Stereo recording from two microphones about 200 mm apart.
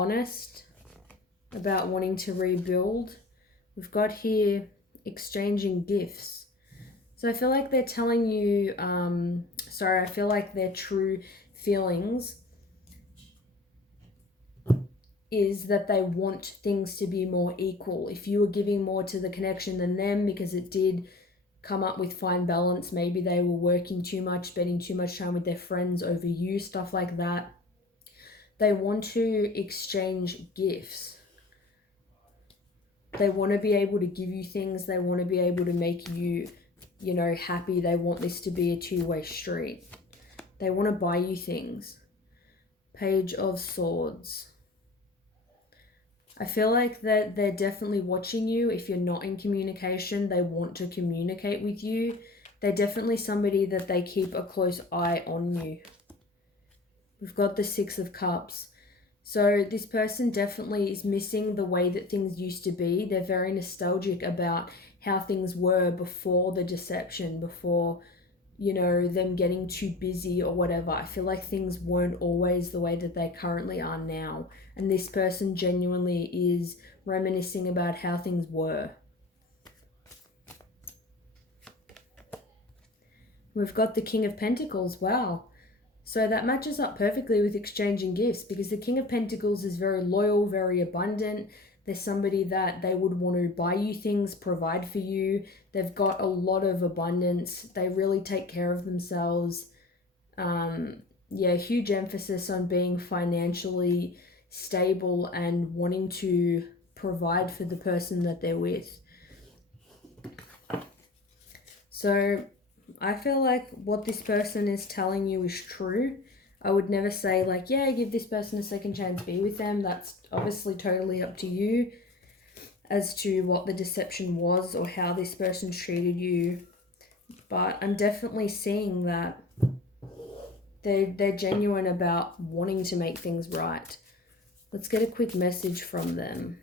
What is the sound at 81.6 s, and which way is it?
Chopping, centre (ahead or behind).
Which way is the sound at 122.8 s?
50° left (ahead or behind).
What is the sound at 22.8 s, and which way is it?
Speech, 50° left (ahead or behind).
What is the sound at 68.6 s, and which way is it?
Speech, 50° left (ahead or behind).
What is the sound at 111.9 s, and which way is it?
Speech, 50° left (ahead or behind).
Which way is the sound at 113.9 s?
45° left (ahead or behind).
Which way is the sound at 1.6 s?
50° left (ahead or behind).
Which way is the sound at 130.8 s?
50° left (ahead or behind).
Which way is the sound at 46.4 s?
50° left (ahead or behind).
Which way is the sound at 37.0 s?
50° left (ahead or behind).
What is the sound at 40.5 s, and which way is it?
Speech, 50° left (ahead or behind).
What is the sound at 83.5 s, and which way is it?
Speech, 50° left (ahead or behind).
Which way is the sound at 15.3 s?
50° left (ahead or behind).